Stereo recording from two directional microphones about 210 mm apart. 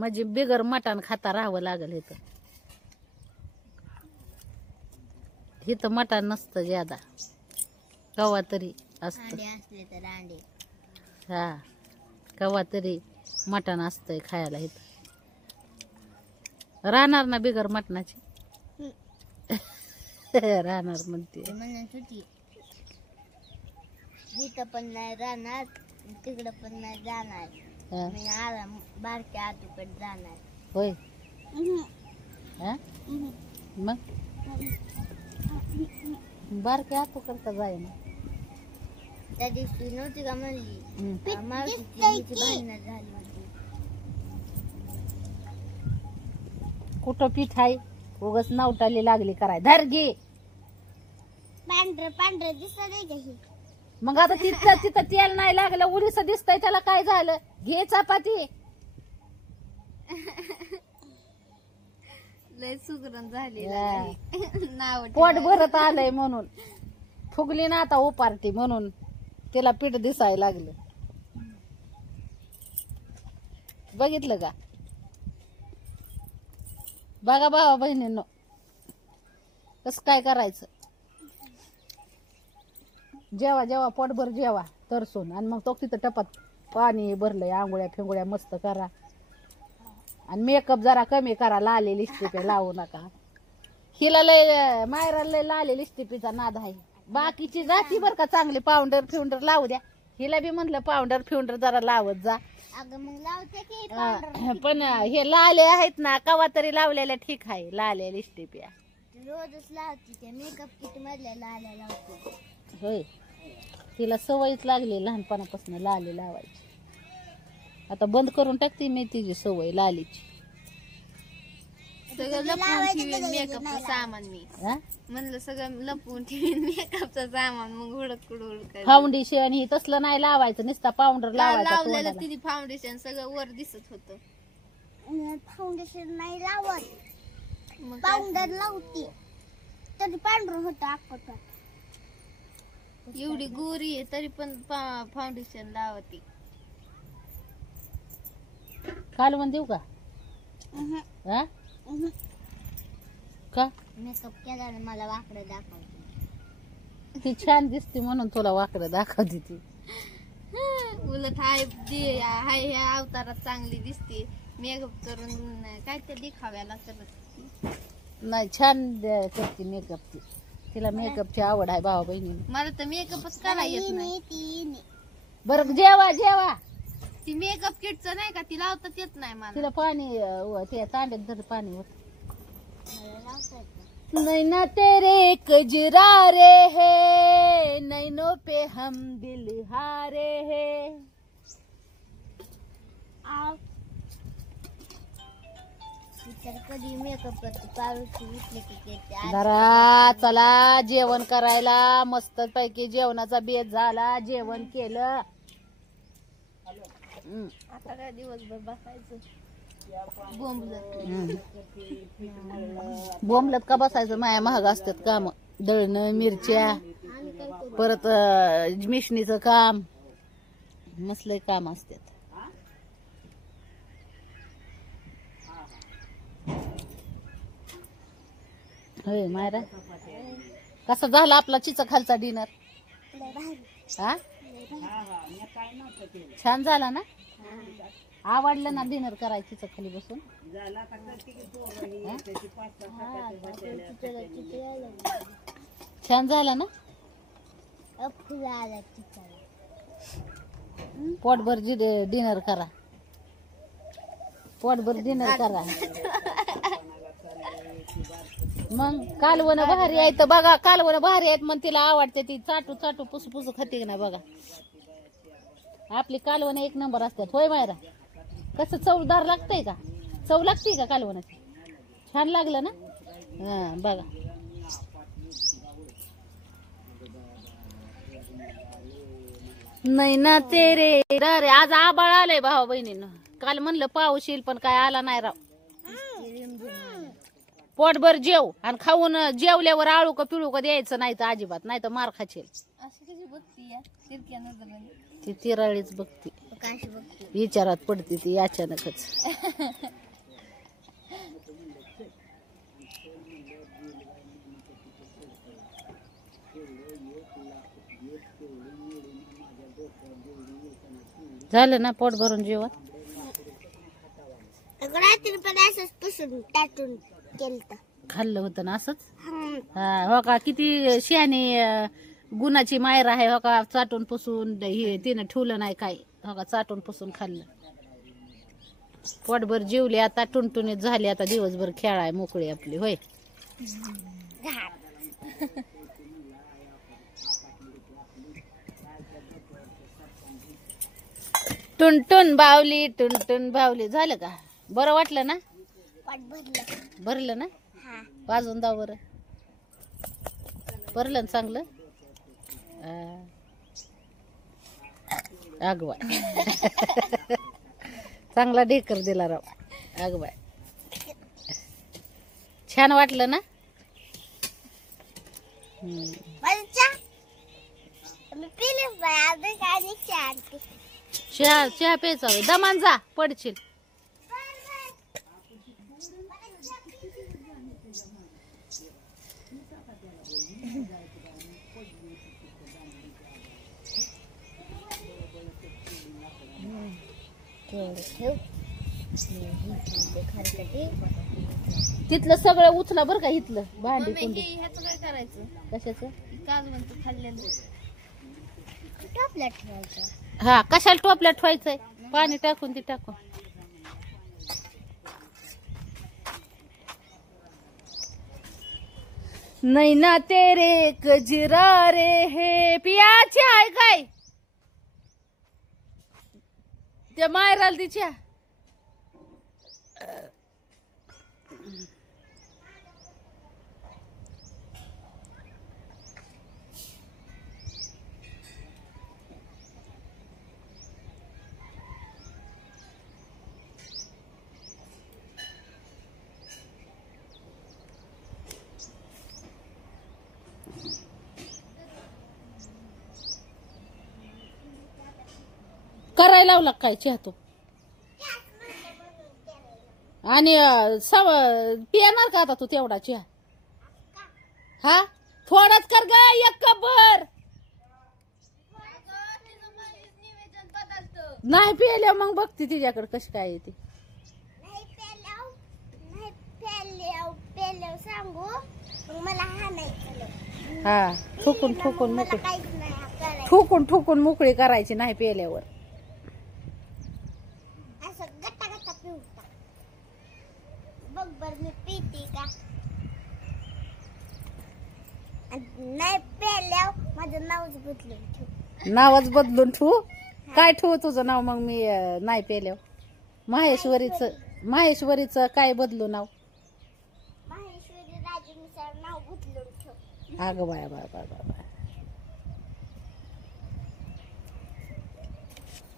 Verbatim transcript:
म्हणजे बिगर मटण खाता राहावं लागल इथं. इथं मटण नसतं ज्यादा, कवा तरी असतं. हा कवा तरी मटण असतंय खायला इथं. राहणार ना बिगर मटणाची? राहणार म्हणते. इथं पण नाही राहणार, तिकडं पण नाही जाणार. मी आला बारक्या आतूकडे जाणार. होय मग बारक्या आतूकडे का जाय ना? त्या दिवशी नव्हती का म्हणली मावशीची भांडणं झाली होती. कुठं पीठ आहे? उगाच नावटाली लागली कराय. धर घे. पांढर पांढर दिसत नाही काही. मग आता तिथं तिथं तेल नाही लागलं, उरीस दिसतंय, त्याला काय झालं? घे चपाती. लय सुगरण झाली, पोट भरत आलंय म्हणून फुगली ना आता उपारती, म्हणून तिला पीठ दिसायला लागलं. बघितलं का? बघा भावा बहिणींनो कसं काय करायचं. जेवा जेवा पोटभर जेवा तरसून, आणि मग तो तिथं टपात पाणी भरलंय. आंघोळ्या फिंगोळ्या मस्त करा, आणि मेकअप जरा कमी करा. लाली लिपस्टिक लावू नका. हिला लय मायरा लय लाली लिपस्टिकचा नाद आहे. बाकीची जाती बर का चांगली, पावडर फिवडर लावू द्या. हिला बी म्हणलं पावडर फिवडर जरा लावत जा. पण हे लाले आहेत ना, कवा तरी लावलेल्या ठीक आहे. लाल्या लिपस्टिक रोजच लावते, मेकअप किट मधल्या लाल्या लावते. होय, तिला सवयच लागली लहानपणापासून लाली लावायची. आता बंद करून टाकते मी तिची सवय लालीची. सगळं लपवून ठेवीन मेकअपचं सामान. मी म्हणलं सगळं लपवून ठेवीन मेकअपचं सामान, मग हुडक कुडुड. फाउंडेशन ही तसलं नाही लावायचं, नुसता पावडर लावायचं. तिने फाउंडेशन सगळं वर दिसत होतं. फाउंडेशन नाही लावत, पावडर लावते तरी पांढरं होतं अख्खं. एवढी गोरी आहे तरी पण फाउंडेशन लावते. कालवण देऊ का? का मेकअप केला मला वाकडं दाखवते. ती छान दिसते म्हणून तुला वाकडं दाखवते ती. उलट हाय हाय ह्या अवतारात चांगली दिसते. मेकअप करून काय ते दिखाव्याला करत नाही. छान करते मेकअप ती. तिला मेकअपची आवड आहे भावा बहिणी. मला तर मेकअपच करायला येत नाही. बरं जेवा जेवा. ती मेकअप किटच नाही का, ती लावताच येत नाही मला. तिला पाणी त्या तांब्यात धर पाणी होत नैना तेरे कजरारे है, नैनों पे हम दिल हारे है. कधी मेकअप करते. जरा चला जेवण करायला. मस्त पैकी जेवणाचा बेत झाला. जेवण केलं. आता काय दिवसभर बसायचं बोंबलत का बसायचं. माया महाग असतात काम. दळणं, मिरच्या, परत मिशनीचं काम, मसले काम असतात. होय मायरा, कसा झाला आपला चिचा खालचा डिनर? हा छान झाला ना? आवडलं ना डिनर करायची खाली बसून? छान झाला ना? पोटभर डिनर करा. पोटभर डिनर करा. मग कालवण भारी आहेत बघा. कालवण भारी आहेत मग तिला आवडते. ती चाटू चाटू पुसू पुसू खाते ना बघा. आपली कालवण एक नंबर असतात होय मायरा. कसं चवदार लागतंय का? चव लागते का कालवणाची? छान लागलं ना? हा बघा नाही ना तेरे रे. आज आबाळ आलंय भाऊ बहिणीनं. काल म्हणलं पाऊस येईल पण काय आला नाही राव. पोटभर जेव आणि खाऊन जेवल्यावर आळू का पिळू का द्यायचं नाही तर अजिबात, नाही तर मार खाचेल. ती तिराळीच बघती, विचारात पडते ती अचानकच. झालं ना पोट भरून जेवण? खाल्लं होतं ना असंच. हो का? किती शहाणी गुणाची मायरा आहे. हो का? चाटून पुसून हे तिनं ठेवलं नाही काय. हो का? चाटून पुसून खाल्लं. पोटभर जेवली आता, टुनटुनीत झाली आता. दिवसभर खेळाय मोकळी आपली होय. टुनटुन बावली, टुनटुन बावली. झालं का? बरं वाटलं ना? भरलं ना? वाजून दाव बरं. भरलं ना चांगलं? अगवाय चांगला ढेकर दिला राव. अगवाय छान वाटलं ना? चहा चहा प्यायचा दमान जा पडशील. तिथलं सगळं उचला बर का. इथलं भांडी कुंडी काय करायचं? कशाचं? कालवण खाल्लेलं टोपल्यात ठेवायचं. हा कशाला टोपल्यात ठेवायचंय? पाणी टाकून ती टाकून. नैना तेरे कजरा रे हे पियाची आहे काय? त्या मायराला तिच्या करायला लावला काय चहा तो? आणि सव पिणार का आता तू तेवढा चहा? हा थोडाच कर ग, एक कप भर. नाही पिल्या मग बघते तिच्याकडे कशी काय येते. हा ठोकून ठोकून मोकळी ठोकून ठोकून मोकळी करायची नाही पेल्यावर. मी पिते का नाही पेल्यावर माझं नावच बदलून ठेव. नावच बदलून ठेवू? काय ठेवू तुझं नाव मग मी नाही पेल्यावर? माहेश्वरीच माहेश्वरीच काय बदलू नाव? माहेश्वरी राजू मिसळ नाव बदलून ठेव. अगं बाय बाय बाय बाय.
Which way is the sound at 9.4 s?
55° right (ahead or behind).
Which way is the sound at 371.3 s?
Centre (ahead or behind).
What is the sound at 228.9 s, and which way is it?
Speech, 20° left (ahead or behind).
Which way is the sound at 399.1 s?
35° right (ahead or behind).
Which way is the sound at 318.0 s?
10° right (ahead or behind).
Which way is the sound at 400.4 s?
Centre (ahead or behind).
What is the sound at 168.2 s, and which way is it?
A woman's voice, 15° left (ahead or behind).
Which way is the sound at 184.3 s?
15° left (ahead or behind).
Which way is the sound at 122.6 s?
15° right (ahead or behind).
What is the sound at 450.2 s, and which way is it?
A woman's voice, 20° left (ahead or behind).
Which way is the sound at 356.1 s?
25° right (ahead or behind).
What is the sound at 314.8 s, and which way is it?
A child's voice, 55° left (ahead or behind).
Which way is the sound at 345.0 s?
Centre (ahead or behind).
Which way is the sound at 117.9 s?
25° left (ahead or behind).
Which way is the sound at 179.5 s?
20° left (ahead or behind).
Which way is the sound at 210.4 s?
15° right (ahead or behind).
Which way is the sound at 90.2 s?
15° left (ahead or behind).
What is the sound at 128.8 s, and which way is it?
A woman's voice, 20° left (ahead or behind).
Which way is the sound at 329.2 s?
5° right (ahead or behind).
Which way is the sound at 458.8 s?
55° left (ahead or behind).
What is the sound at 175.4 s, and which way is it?
A woman's voice, 15° left (ahead or behind).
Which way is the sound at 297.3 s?
Centre (ahead or behind).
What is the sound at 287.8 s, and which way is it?
Speech, centre (ahead or behind).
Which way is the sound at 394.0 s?
55° right (ahead or behind).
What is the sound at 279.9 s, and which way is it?
Speech, 10° left (ahead or behind).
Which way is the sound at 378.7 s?
30° right (ahead or behind).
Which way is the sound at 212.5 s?
15° right (ahead or behind).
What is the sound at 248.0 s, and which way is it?
A woman's voice, 20° left (ahead or behind).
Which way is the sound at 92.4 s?
15° left (ahead or behind).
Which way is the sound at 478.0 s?
15° right (ahead or behind).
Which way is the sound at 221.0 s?
30° left (ahead or behind).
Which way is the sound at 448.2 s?
5° right (ahead or behind).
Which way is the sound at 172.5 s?
Centre (ahead or behind).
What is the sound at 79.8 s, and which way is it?
Speech, 20° left (ahead or behind).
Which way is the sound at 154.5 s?
15° left (ahead or behind).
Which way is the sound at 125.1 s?
Centre (ahead or behind).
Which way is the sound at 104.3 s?
30° left (ahead or behind).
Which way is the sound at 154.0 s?
40° left (ahead or behind).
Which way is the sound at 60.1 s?
10° right (ahead or behind).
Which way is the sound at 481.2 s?
5° right (ahead or behind).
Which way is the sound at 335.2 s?
30° right (ahead or behind).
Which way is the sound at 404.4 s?
25° right (ahead or behind).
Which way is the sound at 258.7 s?
20° left (ahead or behind).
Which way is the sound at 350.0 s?
Centre (ahead or behind).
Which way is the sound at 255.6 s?
15° right (ahead or behind).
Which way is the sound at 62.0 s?
10° right (ahead or behind).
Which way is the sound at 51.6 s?
20° right (ahead or behind).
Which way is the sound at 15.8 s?
Centre (ahead or behind).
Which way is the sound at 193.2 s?
25° right (ahead or behind).